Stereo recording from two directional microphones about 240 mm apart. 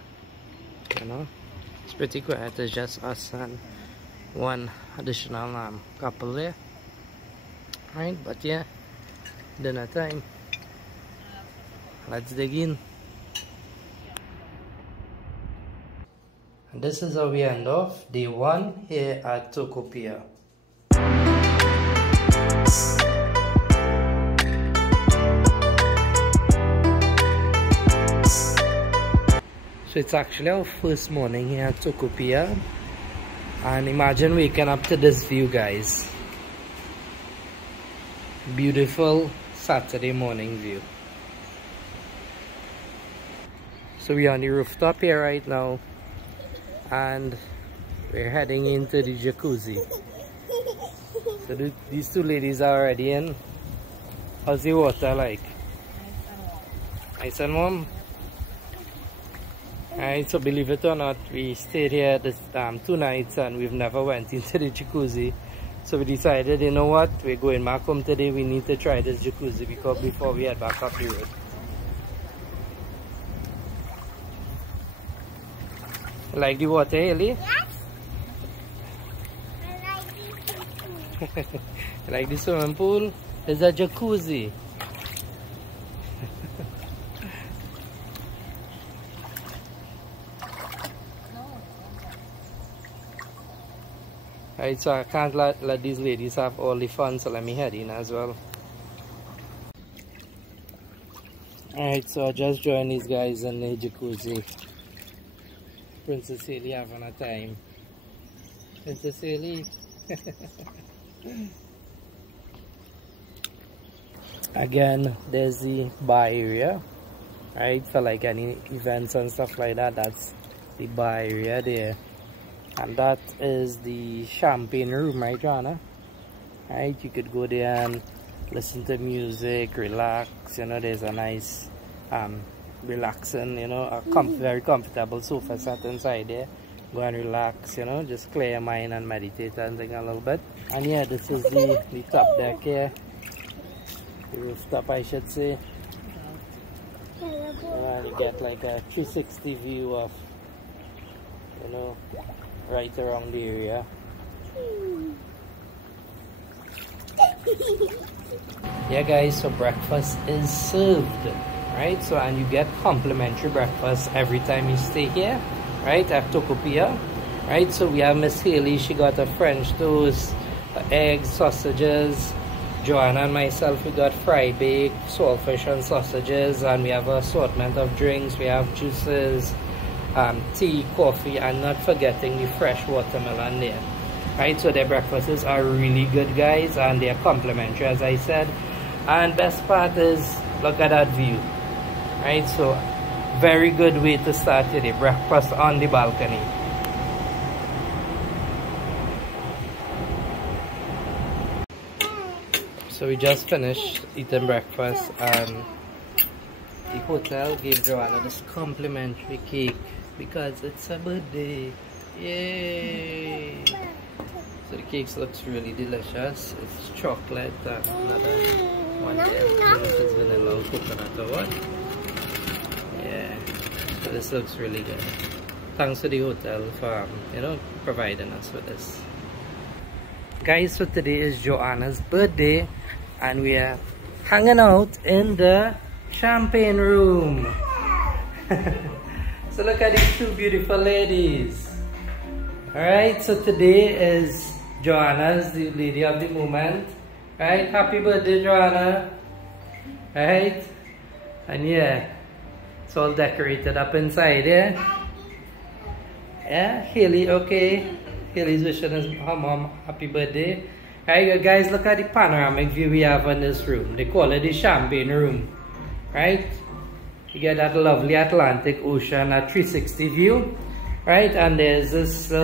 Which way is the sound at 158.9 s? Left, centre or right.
Centre.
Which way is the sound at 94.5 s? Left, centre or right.
Centre.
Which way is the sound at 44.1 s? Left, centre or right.
Centre.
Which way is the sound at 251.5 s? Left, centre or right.
Centre.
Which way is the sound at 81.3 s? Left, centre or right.
Centre.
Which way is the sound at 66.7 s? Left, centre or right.
Centre.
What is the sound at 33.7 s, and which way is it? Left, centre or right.
Speech, centre.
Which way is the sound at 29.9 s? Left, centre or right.
Centre.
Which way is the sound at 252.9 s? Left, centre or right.
Centre.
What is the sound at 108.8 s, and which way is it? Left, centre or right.
Speech, left.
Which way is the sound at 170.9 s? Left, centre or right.
Centre.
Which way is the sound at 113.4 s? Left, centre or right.
Centre.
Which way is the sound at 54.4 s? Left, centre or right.
Centre.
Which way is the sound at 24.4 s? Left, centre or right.
Centre.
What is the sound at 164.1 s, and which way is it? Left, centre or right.
Speech, centre.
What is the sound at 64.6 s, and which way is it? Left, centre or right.
Speech, right.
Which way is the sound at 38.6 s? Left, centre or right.
Centre.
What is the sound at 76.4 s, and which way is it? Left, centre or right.
Speech, centre.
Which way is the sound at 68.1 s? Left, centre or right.
Centre.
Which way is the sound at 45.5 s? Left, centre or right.
Centre.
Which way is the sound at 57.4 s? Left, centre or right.
Centre.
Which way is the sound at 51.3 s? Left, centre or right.
Centre.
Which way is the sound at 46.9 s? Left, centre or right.
Centre.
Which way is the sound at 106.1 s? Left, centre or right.
Left.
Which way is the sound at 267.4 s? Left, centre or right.
Centre.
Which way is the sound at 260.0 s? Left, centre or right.
Centre.